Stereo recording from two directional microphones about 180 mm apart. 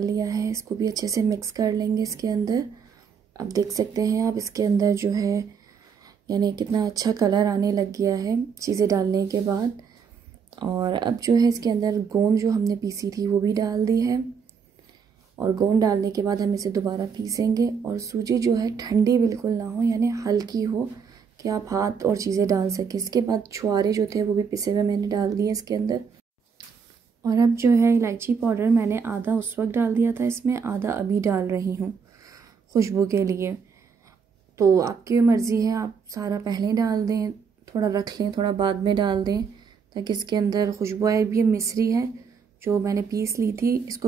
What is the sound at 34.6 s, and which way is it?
A woman's voice, 20° right (ahead or behind).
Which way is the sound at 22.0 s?
20° right (ahead or behind).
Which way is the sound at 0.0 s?
20° right (ahead or behind).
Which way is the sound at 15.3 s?
20° right (ahead or behind).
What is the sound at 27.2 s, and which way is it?
A woman's voice, 20° right (ahead or behind).